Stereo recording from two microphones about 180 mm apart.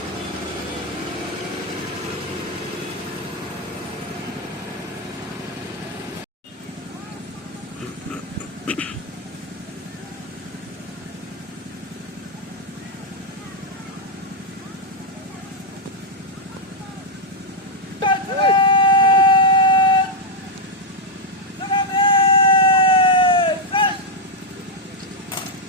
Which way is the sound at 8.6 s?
5° left (ahead or behind).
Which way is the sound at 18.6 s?
25° left (ahead or behind).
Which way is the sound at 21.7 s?
30° left (ahead or behind).